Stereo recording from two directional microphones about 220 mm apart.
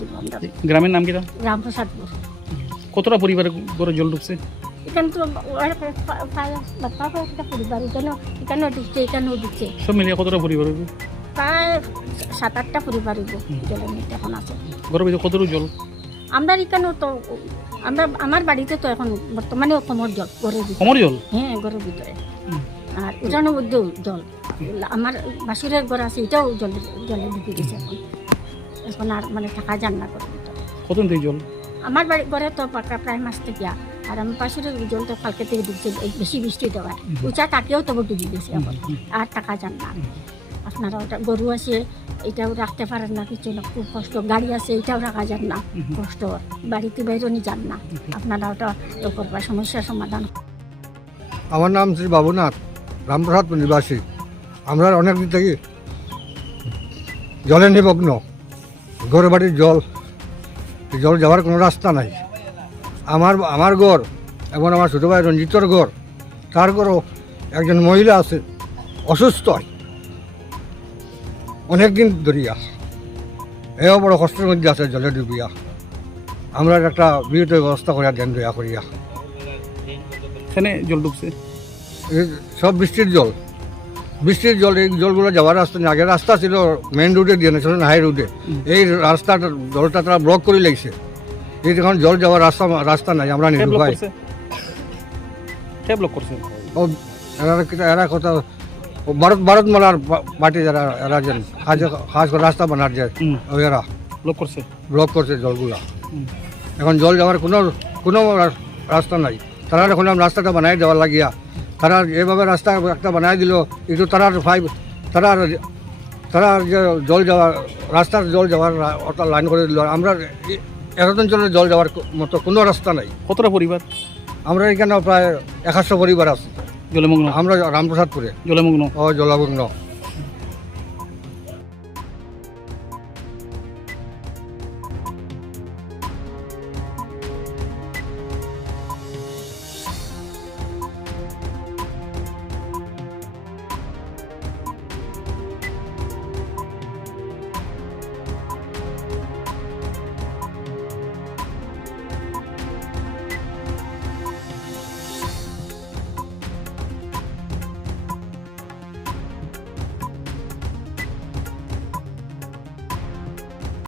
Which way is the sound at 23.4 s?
10° right (ahead or behind).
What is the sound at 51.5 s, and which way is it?
Speech, 15° right (ahead or behind).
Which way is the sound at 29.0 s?
10° right (ahead or behind).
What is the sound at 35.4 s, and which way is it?
Speech, centre (ahead or behind).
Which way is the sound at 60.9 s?
10° right (ahead or behind).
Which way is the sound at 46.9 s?
10° right (ahead or behind).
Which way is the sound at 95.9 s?
Centre (ahead or behind).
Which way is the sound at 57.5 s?
10° right (ahead or behind).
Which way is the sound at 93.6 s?
10° right (ahead or behind).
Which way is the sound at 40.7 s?
10° right (ahead or behind).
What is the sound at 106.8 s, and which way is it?
A man's voice, 10° right (ahead or behind).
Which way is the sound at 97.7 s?
10° right (ahead or behind).